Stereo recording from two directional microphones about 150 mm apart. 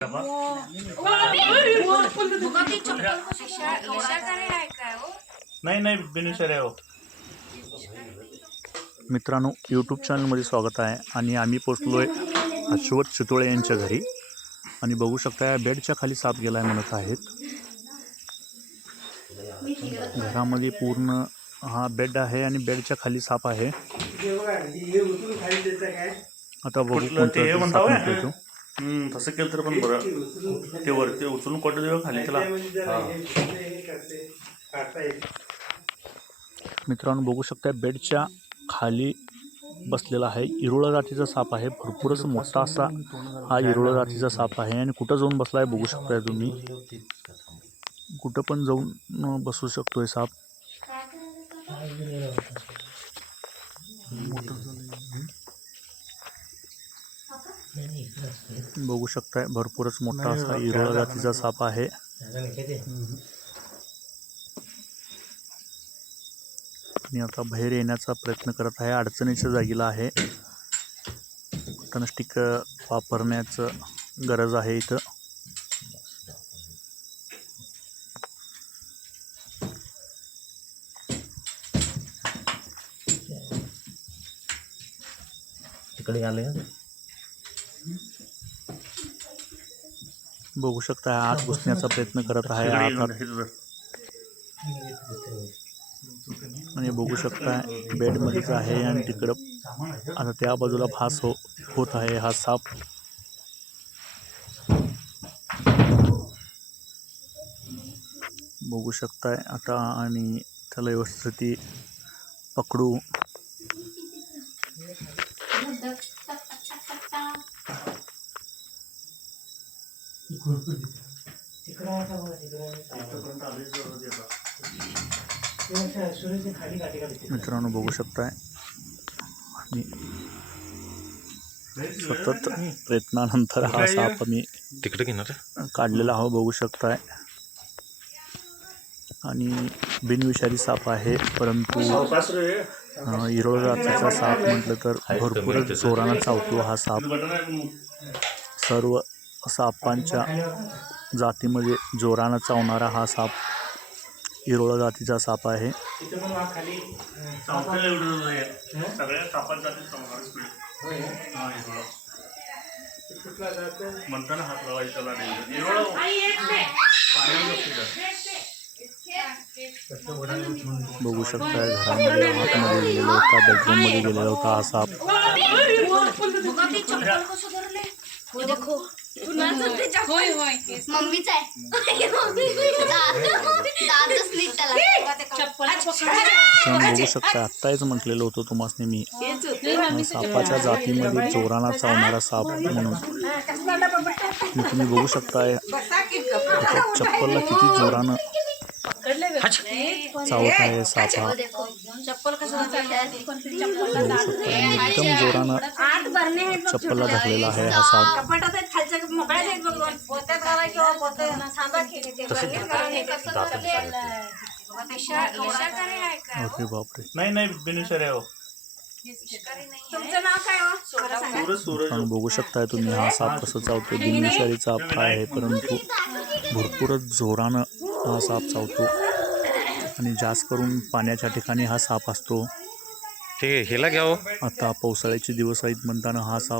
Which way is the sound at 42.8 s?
25° right (ahead or behind).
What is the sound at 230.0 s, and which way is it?
Speech, 20° right (ahead or behind).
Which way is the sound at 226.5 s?
35° right (ahead or behind).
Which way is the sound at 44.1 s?
10° right (ahead or behind).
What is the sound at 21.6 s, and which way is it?
Speech, 20° right (ahead or behind).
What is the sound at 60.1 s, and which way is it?
Speech, 30° right (ahead or behind).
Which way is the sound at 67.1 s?
30° right (ahead or behind).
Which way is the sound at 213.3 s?
15° right (ahead or behind).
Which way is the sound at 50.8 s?
90° right.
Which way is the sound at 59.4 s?
30° right (ahead or behind).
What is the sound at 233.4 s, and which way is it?
Speech, 15° left (ahead or behind).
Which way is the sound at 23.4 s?
35° right (ahead or behind).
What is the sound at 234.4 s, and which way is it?
Speech, 35° right (ahead or behind).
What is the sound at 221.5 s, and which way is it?
Speech, 30° right (ahead or behind).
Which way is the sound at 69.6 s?
30° right (ahead or behind).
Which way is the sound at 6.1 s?
25° right (ahead or behind).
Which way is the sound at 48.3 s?
10° right (ahead or behind).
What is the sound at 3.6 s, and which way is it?
A woman's voice, 25° left (ahead or behind).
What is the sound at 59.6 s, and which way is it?
Speech, 15° right (ahead or behind).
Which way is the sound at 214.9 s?
25° left (ahead or behind).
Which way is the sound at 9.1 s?
15° right (ahead or behind).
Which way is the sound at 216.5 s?
35° right (ahead or behind).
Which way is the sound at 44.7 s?
30° right (ahead or behind).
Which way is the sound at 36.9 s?
20° right (ahead or behind).